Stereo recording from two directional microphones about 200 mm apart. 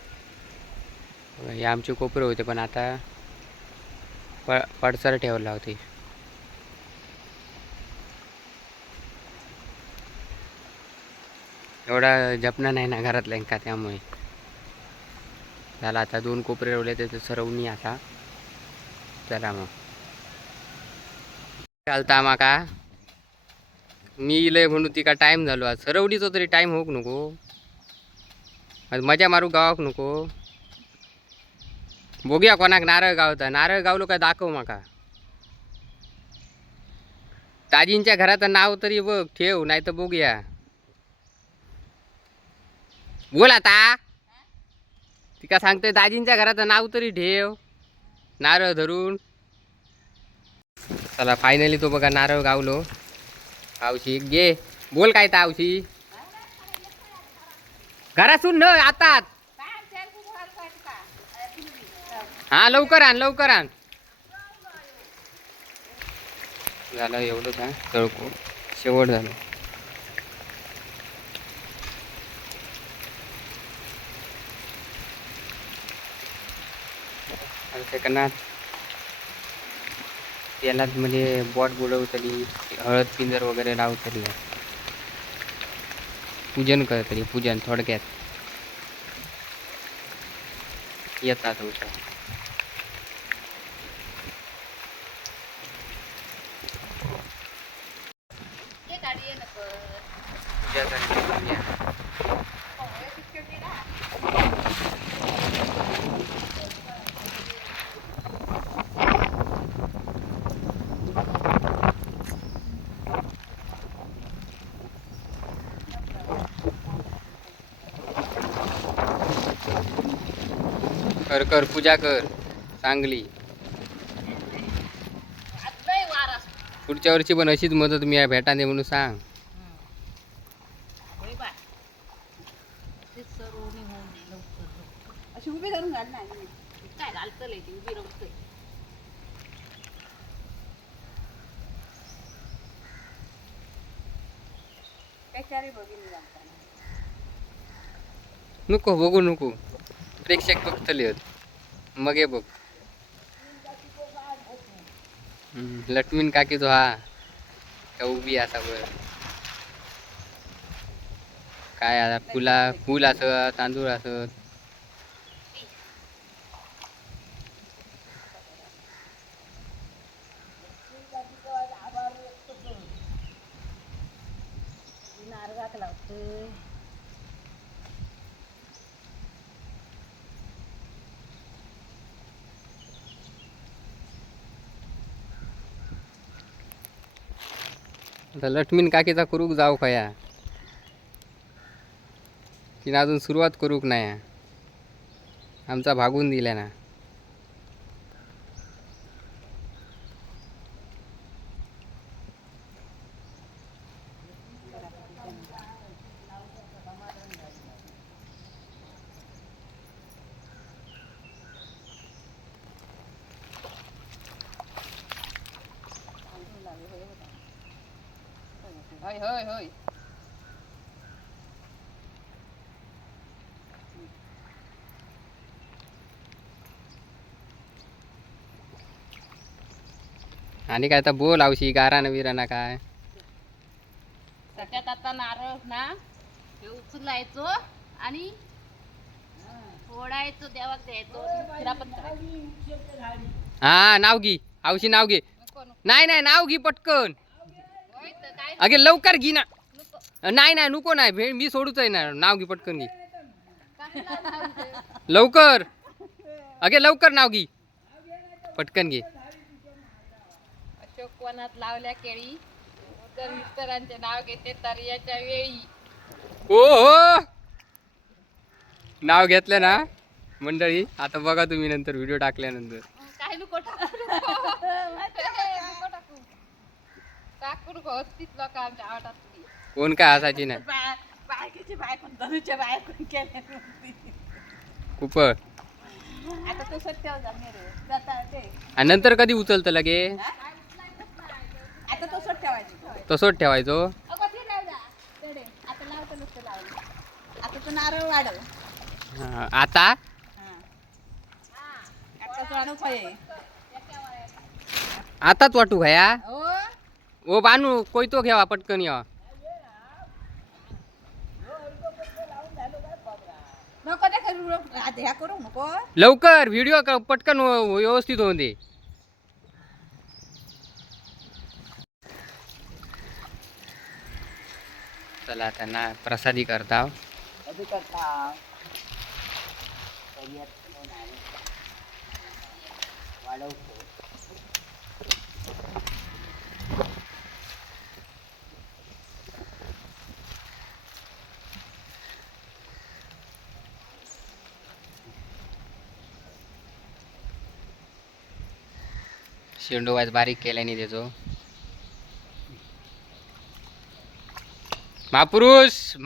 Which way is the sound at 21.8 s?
5° left (ahead or behind).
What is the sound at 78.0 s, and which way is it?
Speech, 5° left (ahead or behind).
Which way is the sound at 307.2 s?
Centre (ahead or behind).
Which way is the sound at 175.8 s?
10° right (ahead or behind).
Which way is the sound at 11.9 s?
5° right (ahead or behind).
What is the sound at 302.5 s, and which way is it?
Speech, 25° right (ahead or behind).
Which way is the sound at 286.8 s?
10° right (ahead or behind).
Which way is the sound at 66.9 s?
5° left (ahead or behind).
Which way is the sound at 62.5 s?
5° left (ahead or behind).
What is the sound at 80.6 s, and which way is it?
Speech, 10° left (ahead or behind).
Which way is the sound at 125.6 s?
5° right (ahead or behind).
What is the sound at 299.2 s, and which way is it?
Speech, 5° left (ahead or behind).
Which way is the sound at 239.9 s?
Centre (ahead or behind).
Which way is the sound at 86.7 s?
5° left (ahead or behind).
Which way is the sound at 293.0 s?
Centre (ahead or behind).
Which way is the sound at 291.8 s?
15° right (ahead or behind).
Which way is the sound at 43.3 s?
Centre (ahead or behind).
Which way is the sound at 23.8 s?
5° left (ahead or behind).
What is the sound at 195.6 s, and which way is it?
Speech, centre (ahead or behind).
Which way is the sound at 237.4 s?
Centre (ahead or behind).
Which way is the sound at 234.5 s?
Centre (ahead or behind).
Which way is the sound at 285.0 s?
5° left (ahead or behind).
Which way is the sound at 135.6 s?
10° right (ahead or behind).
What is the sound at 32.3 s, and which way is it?
Speech, centre (ahead or behind).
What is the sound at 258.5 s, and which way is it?
Speech, centre (ahead or behind).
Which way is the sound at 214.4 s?
10° left (ahead or behind).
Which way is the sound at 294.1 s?
25° right (ahead or behind).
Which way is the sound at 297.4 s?
20° right (ahead or behind).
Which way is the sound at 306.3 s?
20° right (ahead or behind).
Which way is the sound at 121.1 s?
Centre (ahead or behind).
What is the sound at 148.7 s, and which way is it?
Speech, centre (ahead or behind).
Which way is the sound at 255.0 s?
Centre (ahead or behind).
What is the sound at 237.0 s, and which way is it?
Speech, centre (ahead or behind).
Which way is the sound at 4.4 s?
Centre (ahead or behind).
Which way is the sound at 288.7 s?
Centre (ahead or behind).